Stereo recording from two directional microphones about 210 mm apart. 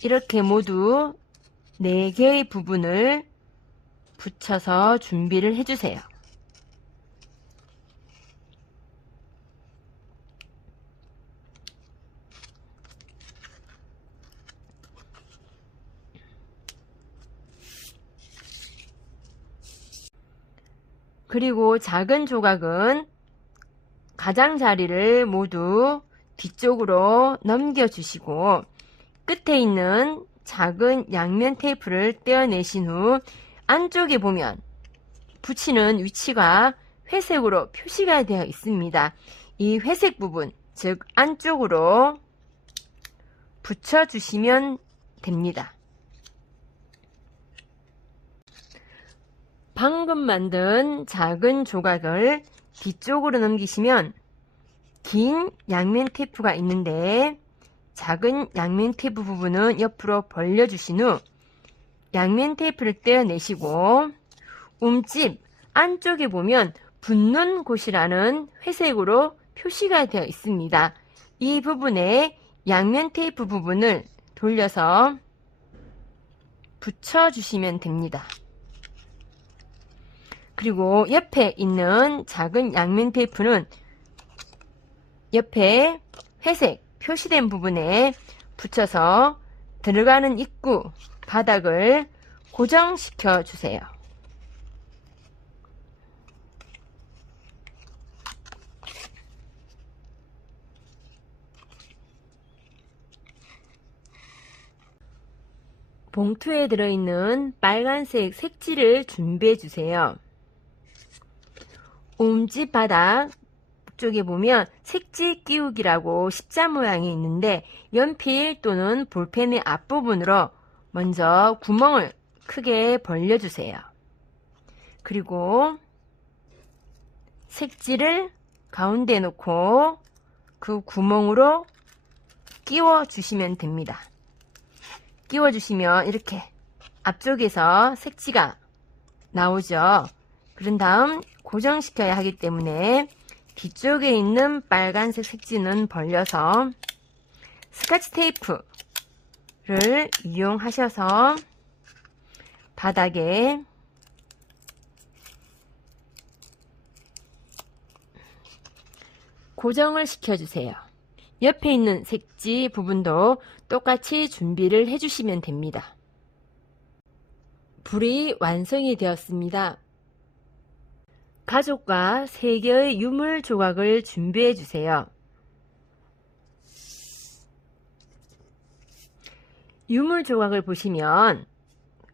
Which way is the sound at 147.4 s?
15° left (ahead or behind).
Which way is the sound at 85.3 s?
25° left (ahead or behind).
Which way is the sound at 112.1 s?
20° left (ahead or behind).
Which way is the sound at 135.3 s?
15° left (ahead or behind).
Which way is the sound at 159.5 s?
15° left (ahead or behind).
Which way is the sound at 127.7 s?
20° left (ahead or behind).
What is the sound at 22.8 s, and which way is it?
Speech, 15° left (ahead or behind).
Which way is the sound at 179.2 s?
15° left (ahead or behind).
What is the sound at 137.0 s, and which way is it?
Speech, 15° left (ahead or behind).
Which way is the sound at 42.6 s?
Centre (ahead or behind).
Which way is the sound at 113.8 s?
15° left (ahead or behind).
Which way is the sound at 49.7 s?
25° left (ahead or behind).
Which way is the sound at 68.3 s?
15° left (ahead or behind).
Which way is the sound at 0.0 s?
20° left (ahead or behind).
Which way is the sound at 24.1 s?
15° left (ahead or behind).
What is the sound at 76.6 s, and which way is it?
A woman's voice, 20° left (ahead or behind).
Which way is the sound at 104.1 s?
5° left (ahead or behind).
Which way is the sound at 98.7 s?
5° left (ahead or behind).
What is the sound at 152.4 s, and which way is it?
Speech, 15° left (ahead or behind).